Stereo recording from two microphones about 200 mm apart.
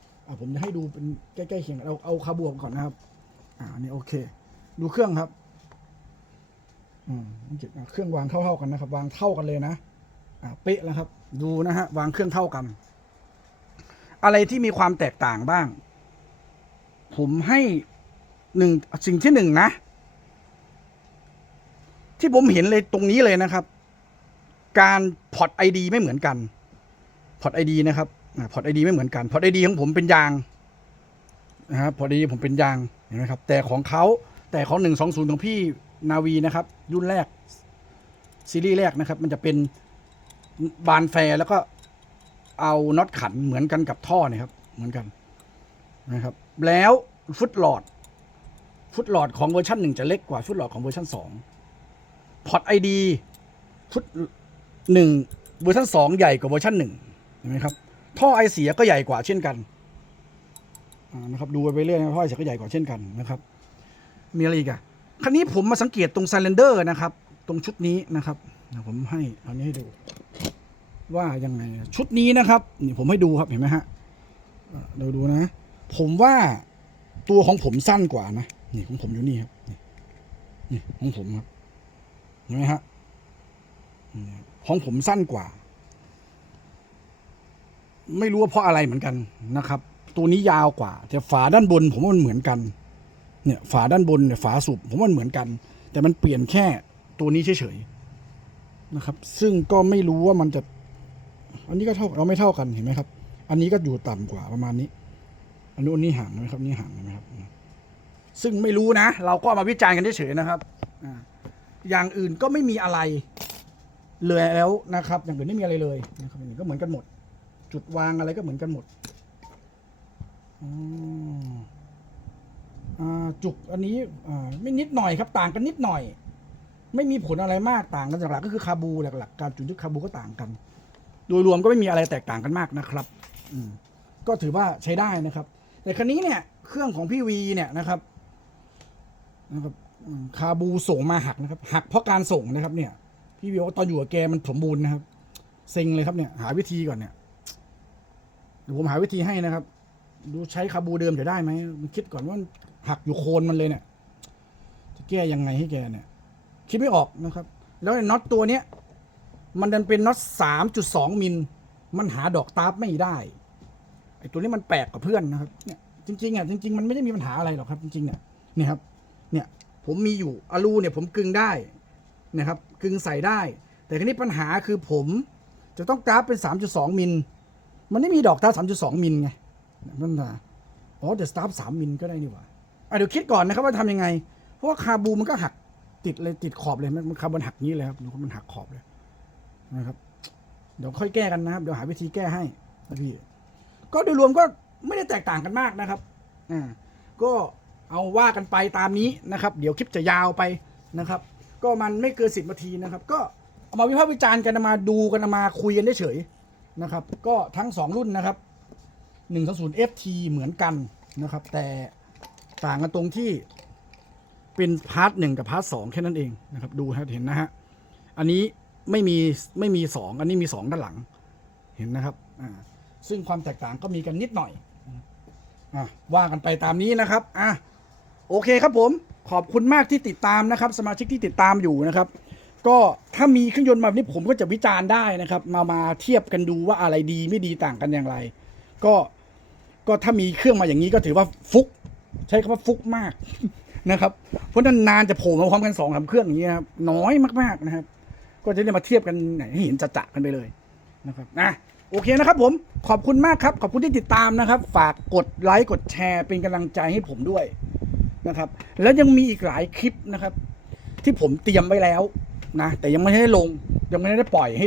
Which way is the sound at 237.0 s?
75° right (ahead or behind).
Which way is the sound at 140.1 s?
30° right (ahead or behind).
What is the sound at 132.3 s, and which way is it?
Speech, 5° right (ahead or behind).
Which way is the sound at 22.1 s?
10° right (ahead or behind).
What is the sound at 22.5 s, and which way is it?
Speech, centre (ahead or behind).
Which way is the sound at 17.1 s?
25° left (ahead or behind).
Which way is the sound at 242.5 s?
20° right (ahead or behind).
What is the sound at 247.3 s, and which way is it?
Speech, 20° right (ahead or behind).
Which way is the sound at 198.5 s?
15° right (ahead or behind).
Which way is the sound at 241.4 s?
90° right.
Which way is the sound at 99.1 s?
35° right (ahead or behind).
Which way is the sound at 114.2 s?
10° right (ahead or behind).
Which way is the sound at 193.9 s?
20° right (ahead or behind).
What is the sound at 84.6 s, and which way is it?
Speech, 10° right (ahead or behind).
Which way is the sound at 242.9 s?
25° right (ahead or behind).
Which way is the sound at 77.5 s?
35° right (ahead or behind).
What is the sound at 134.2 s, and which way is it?
Speech, 25° right (ahead or behind).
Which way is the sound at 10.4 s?
35° right (ahead or behind).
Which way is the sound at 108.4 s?
30° right (ahead or behind).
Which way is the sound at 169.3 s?
20° right (ahead or behind).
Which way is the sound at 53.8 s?
20° right (ahead or behind).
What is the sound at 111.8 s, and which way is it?
Speech, 15° right (ahead or behind).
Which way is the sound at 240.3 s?
20° right (ahead or behind).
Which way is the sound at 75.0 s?
50° right (ahead or behind).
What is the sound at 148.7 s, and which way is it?
A man's voice, 20° right (ahead or behind).